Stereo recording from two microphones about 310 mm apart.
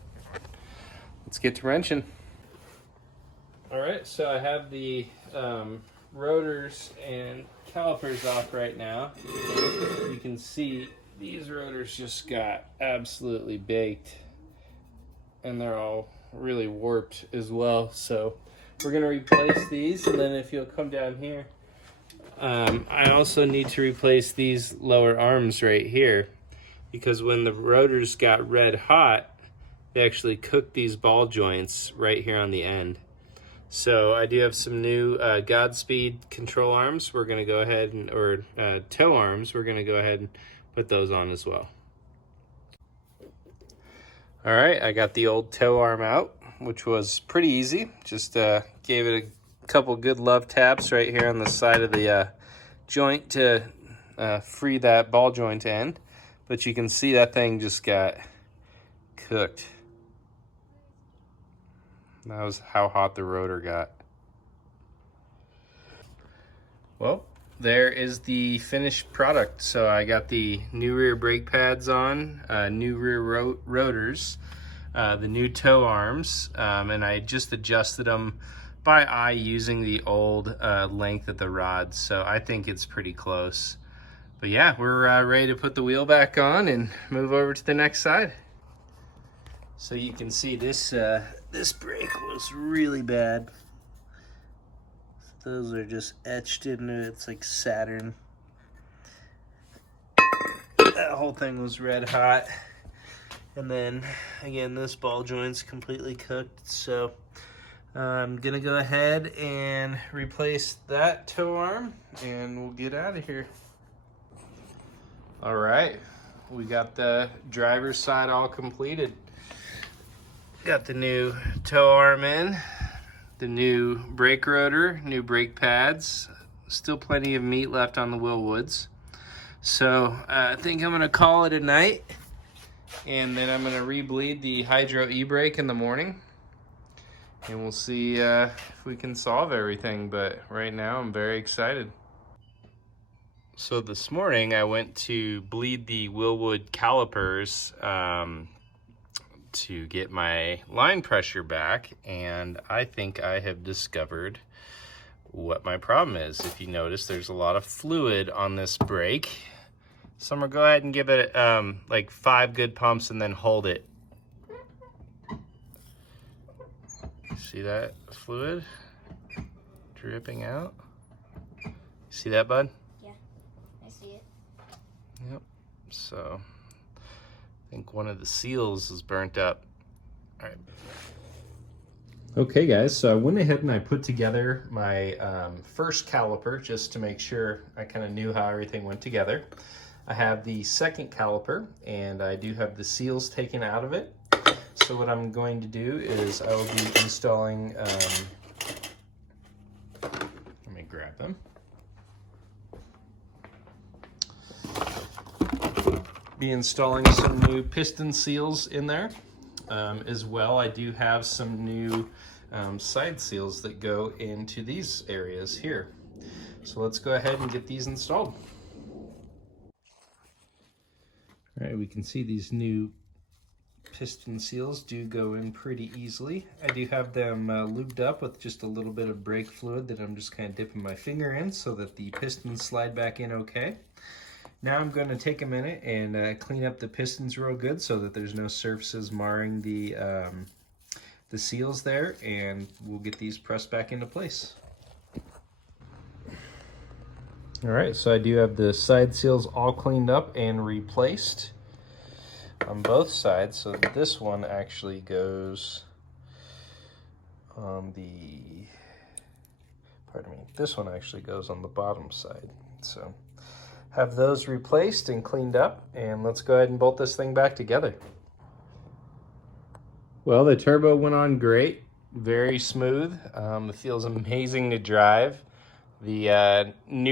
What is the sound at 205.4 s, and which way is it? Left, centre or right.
Typing, centre.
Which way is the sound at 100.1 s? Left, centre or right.
Centre.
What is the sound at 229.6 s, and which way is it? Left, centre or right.
Speech, right.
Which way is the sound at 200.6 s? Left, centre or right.
Centre.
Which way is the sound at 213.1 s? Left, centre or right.
Right.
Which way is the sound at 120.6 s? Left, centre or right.
Centre.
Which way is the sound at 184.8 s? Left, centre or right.
Centre.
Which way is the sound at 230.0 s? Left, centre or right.
Centre.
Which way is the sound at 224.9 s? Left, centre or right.
Centre.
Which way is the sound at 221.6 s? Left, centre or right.
Right.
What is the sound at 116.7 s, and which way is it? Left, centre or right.
Speech, centre.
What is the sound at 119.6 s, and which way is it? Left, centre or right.
Filing, centre.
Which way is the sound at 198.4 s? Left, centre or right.
Right.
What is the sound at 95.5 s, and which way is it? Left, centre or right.
Speech, centre.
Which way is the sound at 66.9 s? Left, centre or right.
Centre.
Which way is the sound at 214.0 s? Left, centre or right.
Centre.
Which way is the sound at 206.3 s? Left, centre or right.
Centre.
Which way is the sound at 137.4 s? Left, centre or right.
Centre.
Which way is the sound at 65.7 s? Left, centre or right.
Centre.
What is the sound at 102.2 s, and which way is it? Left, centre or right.
Speech, centre.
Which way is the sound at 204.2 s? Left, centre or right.
Centre.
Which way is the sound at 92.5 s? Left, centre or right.
Centre.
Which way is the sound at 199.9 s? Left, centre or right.
Centre.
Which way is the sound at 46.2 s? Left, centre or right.
Centre.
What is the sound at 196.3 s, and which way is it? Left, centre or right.
Dishes, right.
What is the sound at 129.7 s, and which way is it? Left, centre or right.
Speech, centre.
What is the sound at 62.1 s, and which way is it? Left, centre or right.
Speech, centre.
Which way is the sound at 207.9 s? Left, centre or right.
Centre.